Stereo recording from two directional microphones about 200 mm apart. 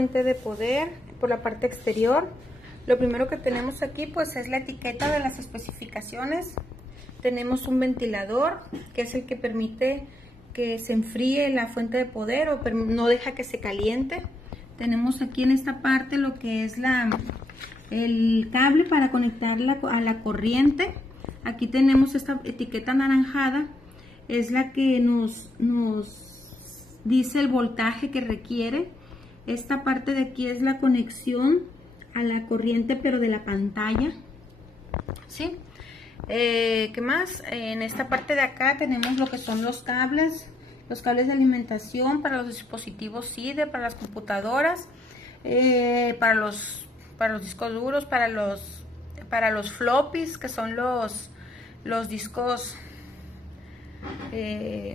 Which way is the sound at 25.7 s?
15° left (ahead or behind).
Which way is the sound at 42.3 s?
Centre (ahead or behind).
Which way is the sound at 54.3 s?
Centre (ahead or behind).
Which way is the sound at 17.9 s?
15° left (ahead or behind).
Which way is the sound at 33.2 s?
15° left (ahead or behind).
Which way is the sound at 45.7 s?
20° left (ahead or behind).